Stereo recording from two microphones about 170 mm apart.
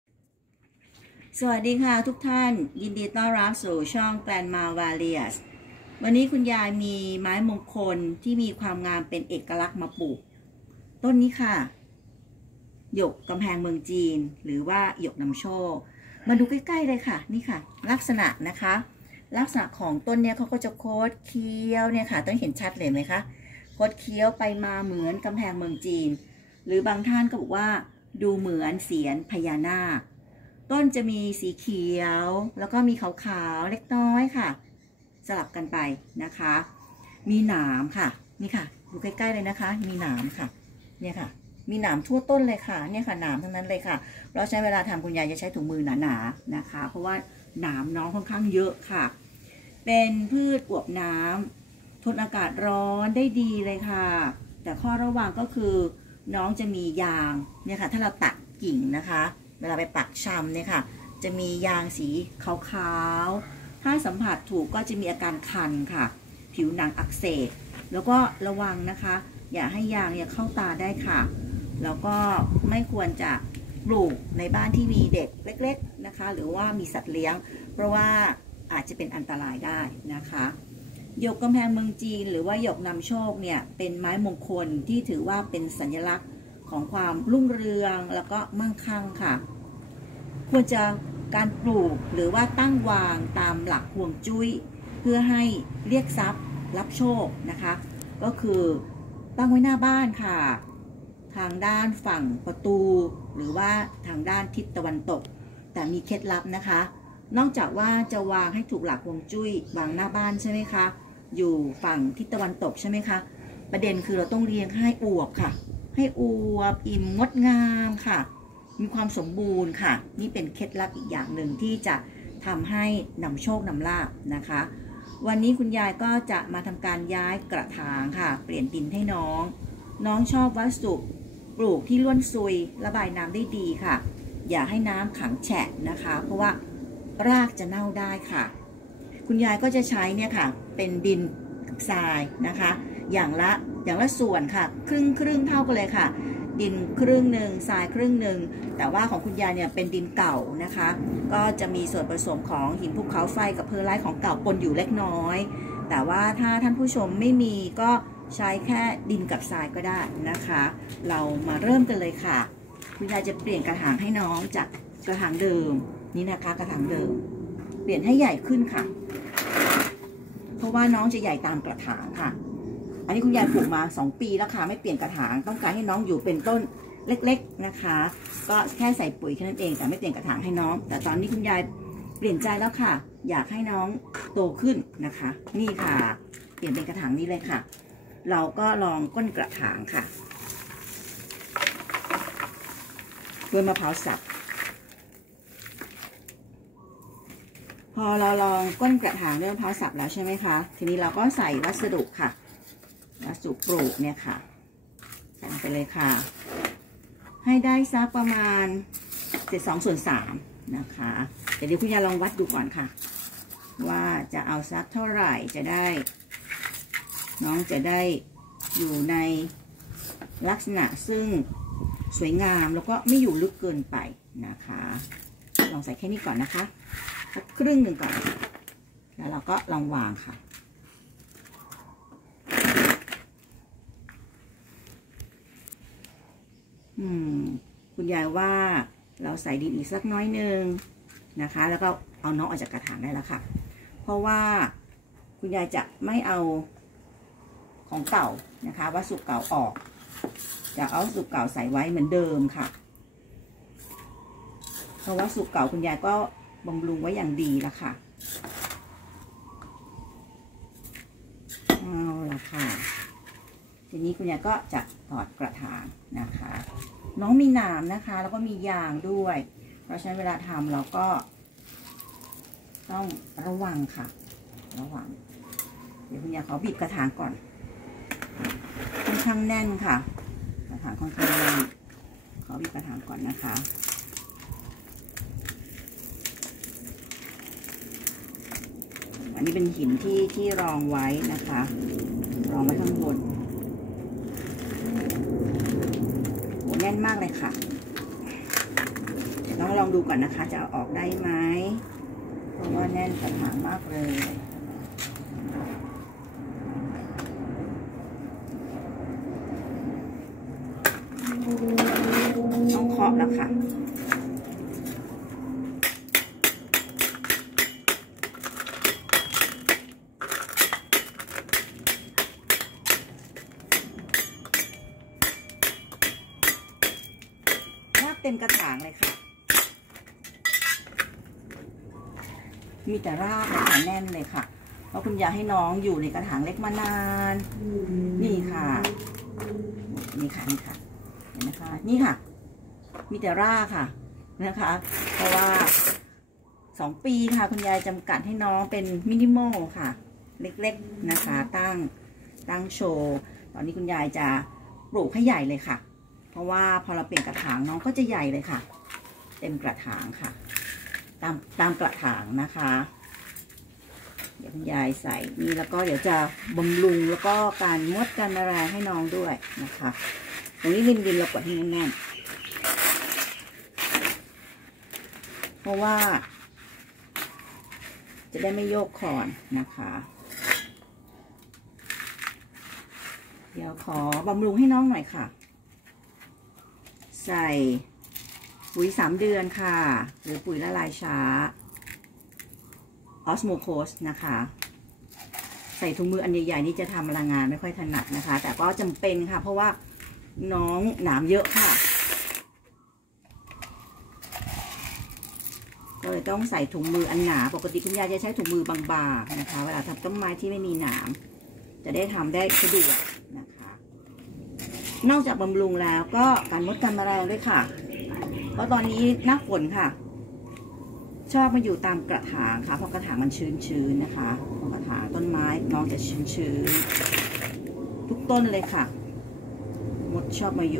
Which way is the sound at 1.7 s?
60° left (ahead or behind).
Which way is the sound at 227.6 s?
40° left (ahead or behind).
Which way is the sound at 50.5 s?
45° left (ahead or behind).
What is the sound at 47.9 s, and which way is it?
A woman's voice, 45° left (ahead or behind).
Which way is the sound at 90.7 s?
55° left (ahead or behind).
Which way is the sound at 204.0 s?
45° left (ahead or behind).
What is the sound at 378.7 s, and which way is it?
Speech, 30° left (ahead or behind).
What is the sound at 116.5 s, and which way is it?
A woman's voice, 60° left (ahead or behind).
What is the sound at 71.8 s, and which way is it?
A woman's voice, 40° left (ahead or behind).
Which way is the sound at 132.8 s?
50° left (ahead or behind).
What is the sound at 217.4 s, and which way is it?
Speech, 55° left (ahead or behind).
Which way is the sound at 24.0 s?
80° left.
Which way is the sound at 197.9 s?
40° left (ahead or behind).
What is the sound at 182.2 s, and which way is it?
Speech, 40° left (ahead or behind).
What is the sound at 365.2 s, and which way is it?
Speech, 10° left (ahead or behind).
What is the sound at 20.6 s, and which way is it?
Speech, 90° left.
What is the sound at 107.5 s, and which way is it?
Speech, 55° left (ahead or behind).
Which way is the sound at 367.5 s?
25° left (ahead or behind).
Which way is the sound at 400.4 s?
50° left (ahead or behind).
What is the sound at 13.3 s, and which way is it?
Speech, 50° left (ahead or behind).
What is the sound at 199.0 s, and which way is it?
Speech, 45° left (ahead or behind).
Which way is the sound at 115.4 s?
50° left (ahead or behind).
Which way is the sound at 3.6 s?
45° left (ahead or behind).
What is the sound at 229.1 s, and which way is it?
Speech, 35° left (ahead or behind).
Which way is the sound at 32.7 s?
65° left (ahead or behind).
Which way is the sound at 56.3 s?
55° left (ahead or behind).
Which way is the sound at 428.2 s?
40° left (ahead or behind).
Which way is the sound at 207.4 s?
50° left (ahead or behind).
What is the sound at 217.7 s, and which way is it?
Speech, 40° left (ahead or behind).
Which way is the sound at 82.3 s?
45° left (ahead or behind).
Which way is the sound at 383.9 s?
25° left (ahead or behind).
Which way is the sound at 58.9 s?
55° left (ahead or behind).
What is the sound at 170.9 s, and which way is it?
A woman's voice, 35° left (ahead or behind).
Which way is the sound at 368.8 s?
30° left (ahead or behind).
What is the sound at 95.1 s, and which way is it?
Speech, 55° left (ahead or behind).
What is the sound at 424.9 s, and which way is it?
Speech, 40° left (ahead or behind).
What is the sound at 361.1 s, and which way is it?
Speech, 40° left (ahead or behind).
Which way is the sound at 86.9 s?
40° left (ahead or behind).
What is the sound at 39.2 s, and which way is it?
Speech, 50° left (ahead or behind).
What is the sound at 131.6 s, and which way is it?
A woman's voice, 55° left (ahead or behind).